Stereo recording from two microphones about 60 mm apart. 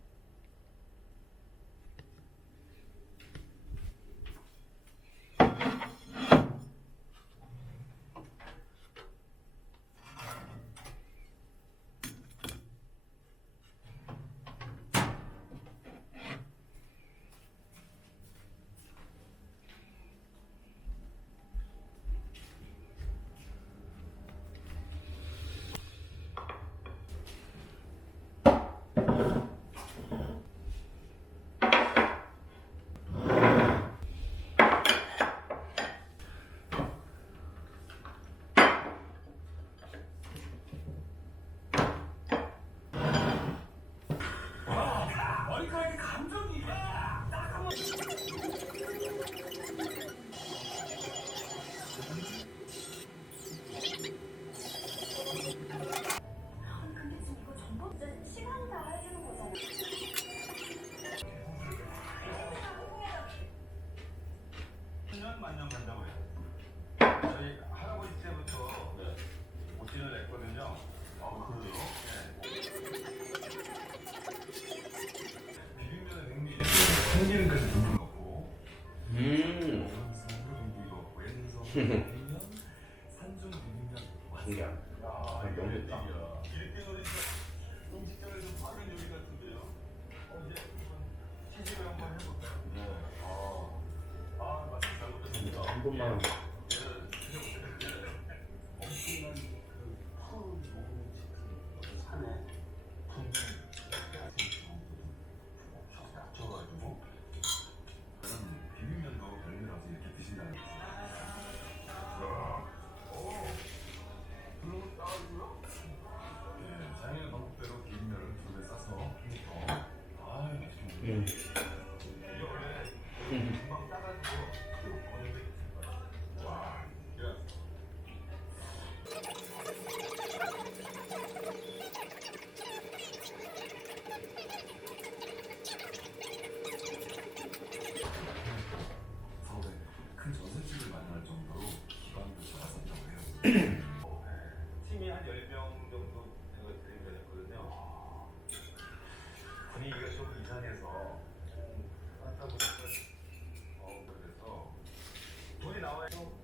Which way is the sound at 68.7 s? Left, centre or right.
Centre.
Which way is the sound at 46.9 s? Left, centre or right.
Centre.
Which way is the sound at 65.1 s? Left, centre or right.
Centre.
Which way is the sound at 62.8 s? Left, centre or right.
Left.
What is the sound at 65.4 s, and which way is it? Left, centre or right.
Dishes, left.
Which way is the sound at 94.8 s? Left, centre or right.
Centre.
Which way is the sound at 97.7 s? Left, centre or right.
Centre.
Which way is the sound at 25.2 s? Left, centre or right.
Right.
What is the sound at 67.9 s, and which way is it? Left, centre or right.
Music, centre.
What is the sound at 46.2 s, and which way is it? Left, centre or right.
Music, left.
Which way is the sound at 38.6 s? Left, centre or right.
Centre.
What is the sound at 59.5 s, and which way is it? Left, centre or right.
Music, centre.